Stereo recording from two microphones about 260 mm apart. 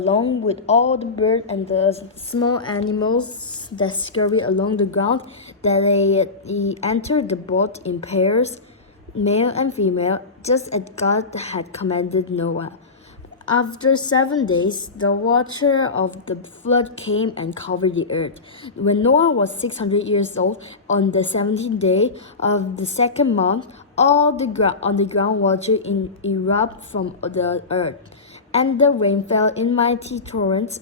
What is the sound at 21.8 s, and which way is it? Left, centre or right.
A woman's voice, left.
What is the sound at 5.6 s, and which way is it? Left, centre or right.
A woman's voice, left.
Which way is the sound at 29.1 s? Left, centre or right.
Left.